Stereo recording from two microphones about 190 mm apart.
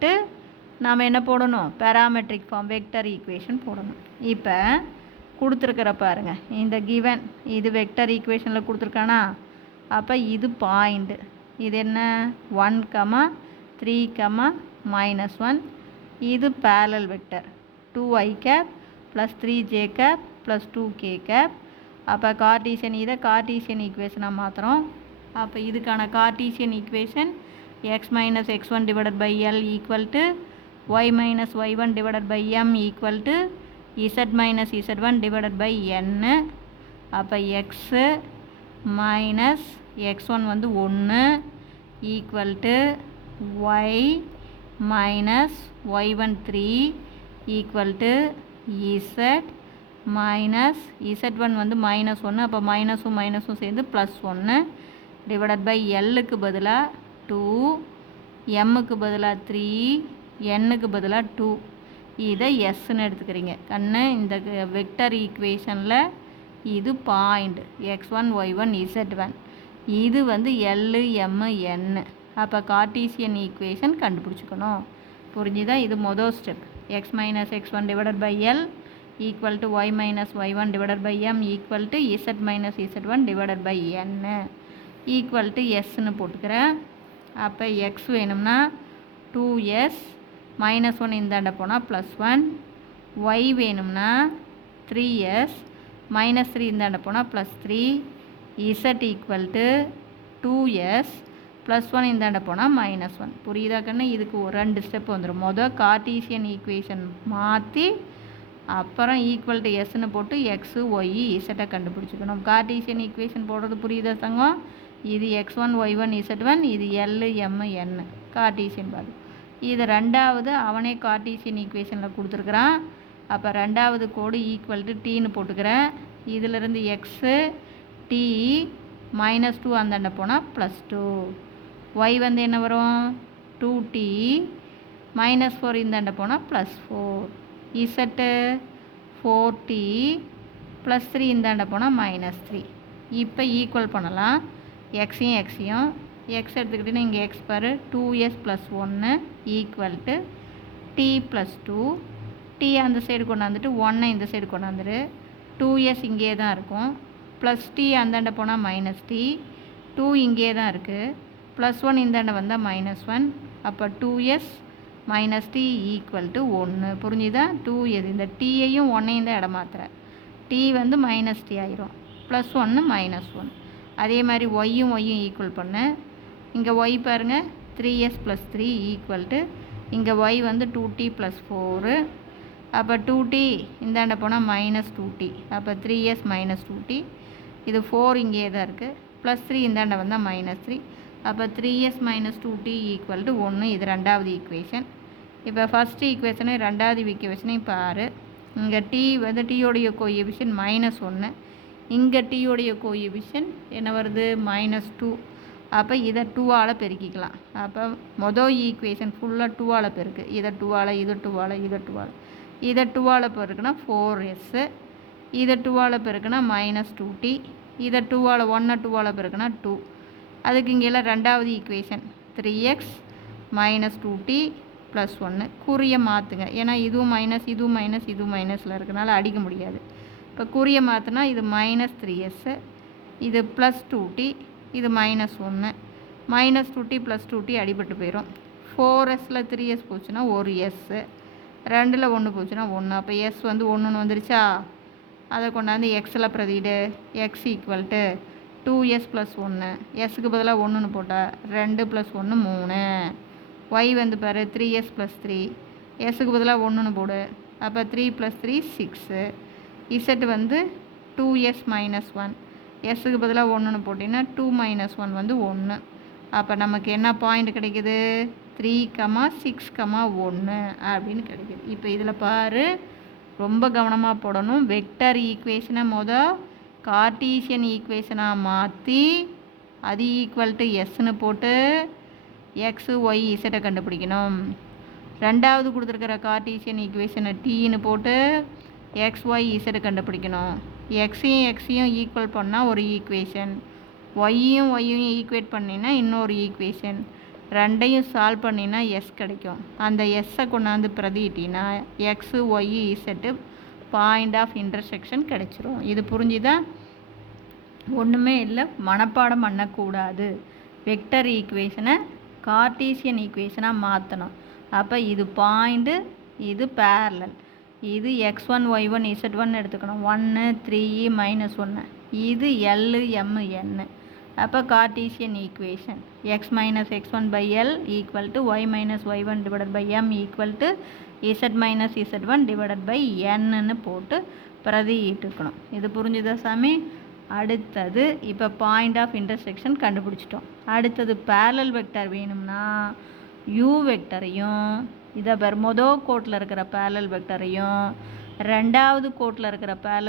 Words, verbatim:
போட்டு நாம் என்ன போடணும், பேராமெட்ரிக் ஃபார்ம் வெக்டர் ஈக்குவேஷன் போடணும். இப்போ கொடுத்துருக்கிற பாருங்கள், இந்த கிவன் இது வெக்டர் ஈக்குவேஷனில் கொடுத்துருக்கானா, அப்போ இது பாயிண்ட்டு, இது என்ன one comma three comma minus one, இது பேரலல் வெக்டர் டூ ஐ cap plus three j cap plus two K gap. அப்போ கார்டீசியன் இதை கார்டீசியன் ஈக்குவேஷனாக மாற்றுறோம். அப்போ இதுக்கான Cartesian equation X minus X one divided by L equal to Y minus Y one divided by M equal to Z minus Z one divided by என்னு. அப்போ x minus X one வந்து ஒன்று equal to Y minus Y one three equal to Z minus Z one வந்து minus ஒன்று, அப்போ மைனஸும் மைனஸும் சேர்ந்து plus ஒன்று டிவைடட் பை எல்லுக்கு பதிலாக டூ, எம்முக்கு பதிலாக த்ரீ, எண்ணுக்கு பதிலாக டூ. இதை எஸ்ன்னு எடுத்துக்கிறீங்க கண்ணு. இந்த வெக்டர் ஈக்குவேஷனில் இது point X one Y one Z one, இது வந்து எல்லு எம்மு என்னு. அப்போ கார்டீசியன் ஈக்குவேஷன் கண்டுபிடிச்சிக்கணும். புரிஞ்சுதா? இது மொதல் step. X minus X one divided by L equal to Y minus Y one divided by M equal to Z minus Z one divided by N equal to எஸ்ன்னு போட்டுக்கிறேன். அப்போ X வேணும்னா two S minus one இந்தாண்ட போனால் plus one, Y வேணும்னா three S minus three இந்தாண்ட போனால் plus three, Z equal to two S plus one இந்தாண்ட போனால் மைனஸ் ஒன். புரியுதா கண்ணு? இதுக்கு ஒரு ரெண்டு ஸ்டெப் வந்துடும். மொதல் கார்டீசியன் ஈக்குவேஷன் மாற்றி அப்புறம் ஈக்குவல் டு எஸ்ன்னு போட்டு எக்ஸு ஒய் இசட்டை கண்டுபிடிச்சிக்கணும். கார்டீசியன் ஈக்குவேஷன் போடுறது புரியுதா தங்கம்? இது X one Y one Z one, இது எல்லு எம்மு என்னு கார்டீசியன் வேல்யூ. இது ரெண்டாவது அவனே கார்டீசியன் ஈக்குவேஷனில் கொடுத்துருக்குறான். அப்போ ரெண்டாவது கோடு ஈக்குவல் டு டீன்னு போட்டுக்கிறேன். இதிலிருந்து எக்ஸு டி மைனஸ் டூ அந்தாண்ட போனால் ப்ளஸ் டூ, ஒய் வந்து என்ன வரும் டூ டி மைனஸ் ஃபோர் இந்தாண்ட போனால் plus four, Z four D plus three இந்தாண்ட போனால் மைனஸ் த்ரீ. இப்போ ஈக்குவல் பண்ணலாம் எக்ஸையும் எக்ஸையும். எக்ஸ் எடுத்துக்கிட்டிங்கன்னா இங்கே எக்ஸ் பாரு டூ எஸ் ப்ளஸ் ஒன்று equal to D plus two, D அந்த சைடு கொண்டாந்துட்டு ஒன்னை இந்த சைடு கொண்டாந்துரு, டூ எஸ் இங்கே தான் இருக்கும், ப்ளஸ் டி அந்தாண்ட போனால் மைனஸ் டி, டூ இங்கே தான் இருக்குது, ப்ளஸ் ஒன் இந்தாண்ட வந்தால் மைனஸ் ஒன். அப்போ two S minus D equal to ஒன்று. புரிஞ்சுதா? டூ எஸ் இந்த டீயையும் ஒன்னையும் தான் இடம் மாற்றுற, டி வந்து மைனஸ் டி ஆயிரும், ப்ளஸ் ஒன்று மைனஸ் ஒன். அதே மாதிரி ஒய்யும் ஒய்யும் ஈக்குவல் பண்ண இங்கே ஒய் பாருங்கள், three S plus three equal to இங்கே ஒய் வந்து டூ டி ப்ளஸ் ஃபோரு. அப்போ டூ டி இந்தாண்ட போனால் மைனஸ் டூ டி, அப்போ three S minus two D. இது ஃபோர் இங்கே தான் இருக்குது, ப்ளஸ் த்ரீ இந்தாண்ட வந்தால் மைனஸ் த்ரீ. அப்போ three S minus two D equal to ஒன்று. இது ரெண்டாவது ஈக்குவேஷன். இப்போ ஃபஸ்ட்டு ஈக்குவேஷனையும் ரெண்டாவது ஈக்குவேஷனையும் பாரு. இங்கே டி வந்து டீயோடைய கோஎஃபிஷியன்ட் மைனஸ் ஒன்று, இங்கே டீயோடைய கோஎஃபிஷியன்ட் என்ன வருது, மைனஸ் டூ. அப்போ இதை டூவால் பெருக்கிக்கலாம். அப்போ மொதல் ஈக்குவேஷன் ஃபுல்லாக டூவால் பெருக்கு, இதை டூவால், இது டூவால், இதை டூவால், இதை டூவால் பெருக்குன்னா ஃபோர் எஸ்ஸு, இதை டூவால் பெருக்குன்னா மைனஸ் டூ டி, இதை டூவால் ஒன்றை டூவால் பெருக்குன்னா டூ. அதுக்கு இங்கெல்லாம் ரெண்டாவது equation three X minus two D plus ஒன்று. குறிய மாற்றுங்க, ஏன்னா இதுவும் மைனஸ், இதுவும் மைனஸ், இதுவும் மைனஸில் இருக்கிறனால அடிக்க முடியாது. இப்போ குறிய மாற்றினா இது மைனஸ் த்ரீ எஸ்ஸு, இது ப்ளஸ் டூ டி, இது மைனஸ் ஒன்று. Minus two D plus two D அடிபட்டு போயிடும். ஃபோர் எஸ்ஸில் த்ரீ எஸ் போச்சுன்னா ஒரு எஸ்ஸு, ரெண்டில் ஒன்று போச்சுன்னா ஒன்று. அப்போ எஸ் வந்து ஒன்றுன்னு வந்துருச்சா, அதை கொண்டாந்து எக்ஸில் பிரதிடு. X equal to two S plus ஒன்று, எஸ்ஸுக்கு பதிலாக ஒன்றுன்னு போட்டால் ரெண்டு ப்ளஸ் ஒன்று மூணு. ஒய் வந்து பாரு த்ரீ எஸ் ப்ளஸ் த்ரீ, எஸ்ஸுக்கு பதிலாக ஒன்றுன்னு போடு, அப்போ three plus three six. Z வந்து டூ எஸ் மைனஸ் ஒன், எஸ்ஸுக்கு பதிலாக ஒன்றுன்னு போட்டிங்கன்னா டூ மைனஸ் ஒன் வந்து ஒன்று. அப்போ நமக்கு என்ன பாயிண்ட் கிடைக்குது, த்ரீ கமா சிக்ஸ் கமா ஒன்று அப்படின்னு கிடைக்கிது. இப்போ இதில் பாரு, ரொம்ப கவனமாக போடணும். வெக்டர் ஈக்குவேஷனை மொதல் கார்ட்டீசியன் ஈக்குவேஷனாக மாற்றி அது ஈக்குவல் டு எஸ்ன்னு போட்டு எக்ஸு ஒய் இசட்டை கண்டுபிடிக்கணும். ரெண்டாவது கொடுத்துருக்கிற கார்ட்டீசியன் ஈக்குவேஷனை டீன்னு போட்டு எக்ஸ் ஒய் இசட்டை கண்டுபிடிக்கணும். எக்ஸையும் எக்ஸையும் ஈக்குவல் பண்ணால் ஒரு ஈக்குவேஷன், ஒய்யும் ஒய்யும் ஈக்குவேட் பண்ணினா இன்னொரு ஈக்குவேஷன். ரெண்டையும் சால்வ் பண்ணினா எஸ் கிடைக்கும். அந்த எஸ்ஸை கொண்டாந்து பிரதிட்டினா x Y Z point of intersection கிடைச்சிரும். இது புரிஞ்சுதான், ஒன்றுமே இல்லை, மனப்பாடம் பண்ணக்கூடாது. வெக்டர் ஈக்குவேஷனை கார்ட்டீசியன் ஈக்குவேஷனாக மாற்றணும். அப்போ இது பாயிண்ட்டு, இது பேரலல், இது X one Y one Z one எடுத்துக்கணும், ஒன்று த்ரீ மைனஸ் ஒன்று, இது எல்லு எம்மு என்னு. அப்போ Cartesian equation X minus X one by L equal to Y minus Y one divided by M equal to Z minus Z one divided by என்னன்னு போட்டு பிரதியிட்டுக்கணும். இது புரிஞ்சுதா சாமி? அடுத்தது இப்போ பாயிண்ட் ஆஃப் இன்டர்செக்ஷன் கண்டுபிடிச்சிட்டோம். அடுத்தது பேரலல் வெக்டர் வேணும்னா யூ வெக்டரையும் இதை பேர் மொதல் கோட்டில் இருக்கிற பேரலல் வெக்டரையும் ரெண்டாவது கோட்டில் இருக்கிற பேரலல்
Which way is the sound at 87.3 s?
75° right (ahead or behind).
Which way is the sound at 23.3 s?
60° right (ahead or behind).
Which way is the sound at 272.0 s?
60° right (ahead or behind).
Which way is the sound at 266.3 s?
75° right (ahead or behind).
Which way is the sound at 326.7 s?
60° right (ahead or behind).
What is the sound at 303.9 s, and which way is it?
A woman's voice, 65° right (ahead or behind).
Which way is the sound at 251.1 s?
80° right.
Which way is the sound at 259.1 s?
90° right.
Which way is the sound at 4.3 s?
60° right (ahead or behind).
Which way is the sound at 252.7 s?
65° right (ahead or behind).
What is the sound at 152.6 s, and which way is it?
A woman's voice, 60° right (ahead or behind).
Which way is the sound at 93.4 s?
65° right (ahead or behind).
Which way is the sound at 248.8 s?
65° right (ahead or behind).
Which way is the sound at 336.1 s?
60° right (ahead or behind).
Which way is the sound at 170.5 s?
60° right (ahead or behind).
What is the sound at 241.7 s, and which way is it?
A woman's voice, 80° right.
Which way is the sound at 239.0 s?
70° right (ahead or behind).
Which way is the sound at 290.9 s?
65° right (ahead or behind).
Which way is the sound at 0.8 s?
60° right (ahead or behind).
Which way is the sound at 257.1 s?
70° right (ahead or behind).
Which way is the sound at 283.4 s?
85° right.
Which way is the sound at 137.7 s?
60° right (ahead or behind).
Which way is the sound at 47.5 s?
85° right.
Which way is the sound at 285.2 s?
70° right (ahead or behind).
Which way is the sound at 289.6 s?
75° right (ahead or behind).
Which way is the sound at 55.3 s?
90° right.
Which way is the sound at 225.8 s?
75° right (ahead or behind).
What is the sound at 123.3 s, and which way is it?
A woman's voice, 75° right (ahead or behind).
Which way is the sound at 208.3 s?
65° right (ahead or behind).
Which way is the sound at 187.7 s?
65° right (ahead or behind).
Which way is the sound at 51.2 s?
90° right.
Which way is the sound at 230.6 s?
70° right (ahead or behind).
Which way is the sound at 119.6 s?
60° right (ahead or behind).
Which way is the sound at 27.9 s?
85° right.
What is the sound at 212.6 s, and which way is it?
A woman's voice, 65° right (ahead or behind).